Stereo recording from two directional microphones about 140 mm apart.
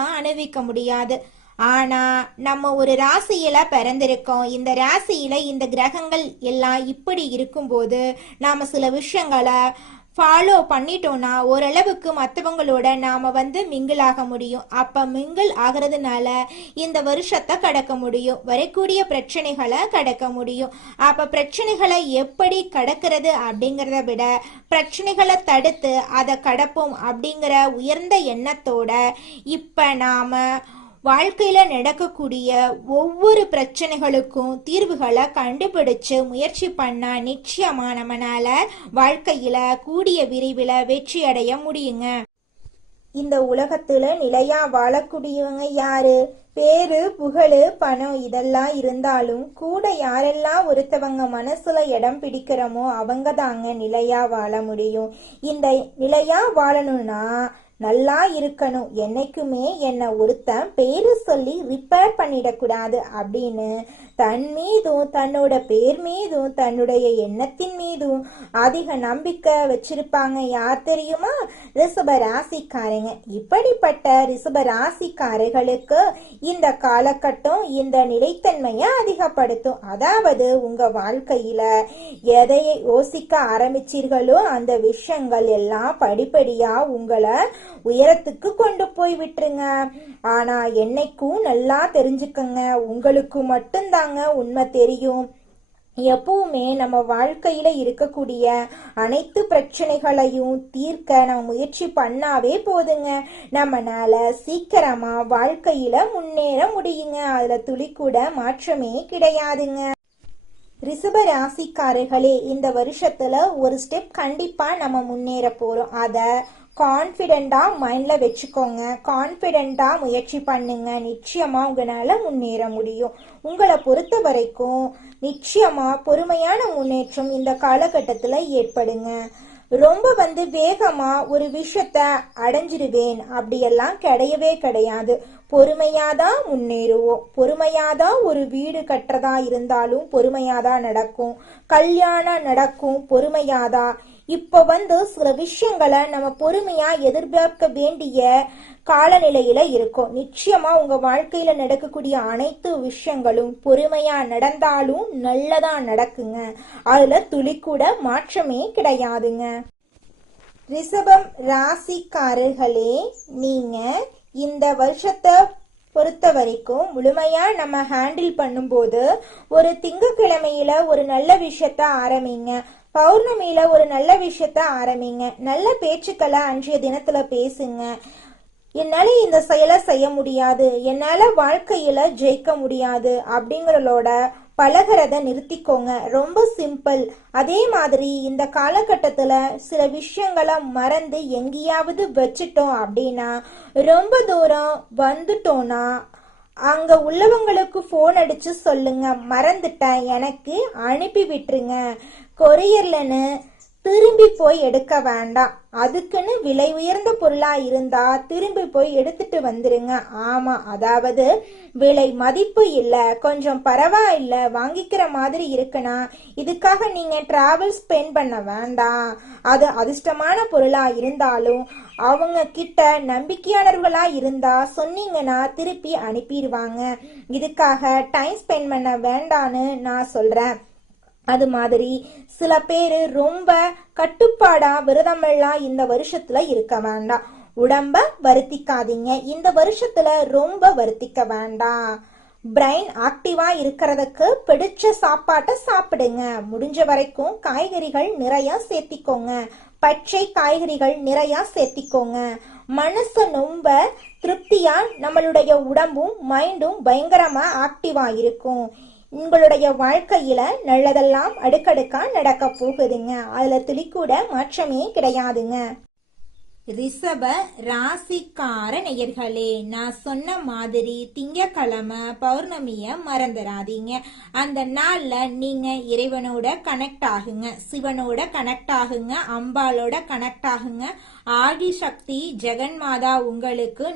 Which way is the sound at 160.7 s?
20° right (ahead or behind).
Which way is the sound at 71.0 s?
15° right (ahead or behind).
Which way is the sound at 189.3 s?
15° right (ahead or behind).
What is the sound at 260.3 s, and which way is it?
A woman's voice, 20° right (ahead or behind).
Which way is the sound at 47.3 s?
20° right (ahead or behind).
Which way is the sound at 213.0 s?
15° right (ahead or behind).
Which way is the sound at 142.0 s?
15° right (ahead or behind).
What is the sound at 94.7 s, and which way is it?
A woman's voice, 15° right (ahead or behind).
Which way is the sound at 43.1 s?
20° right (ahead or behind).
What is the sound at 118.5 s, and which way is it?
A woman's voice, 20° right (ahead or behind).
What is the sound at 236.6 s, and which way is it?
A woman's voice, 15° right (ahead or behind).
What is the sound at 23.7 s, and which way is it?
A woman's voice, 60° right (ahead or behind).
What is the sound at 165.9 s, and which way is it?
A woman's voice, 20° right (ahead or behind).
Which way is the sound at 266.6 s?
35° right (ahead or behind).